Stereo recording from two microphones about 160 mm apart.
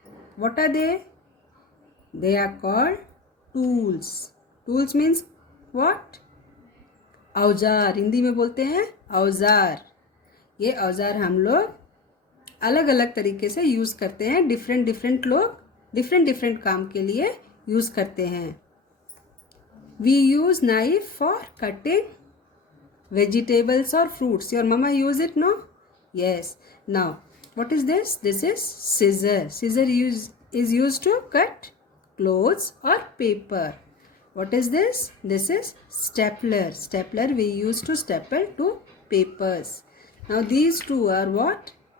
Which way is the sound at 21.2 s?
70° left (ahead or behind).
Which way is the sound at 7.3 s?
65° left (ahead or behind).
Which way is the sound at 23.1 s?
65° left (ahead or behind).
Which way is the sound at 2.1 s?
70° left (ahead or behind).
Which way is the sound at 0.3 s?
70° left (ahead or behind).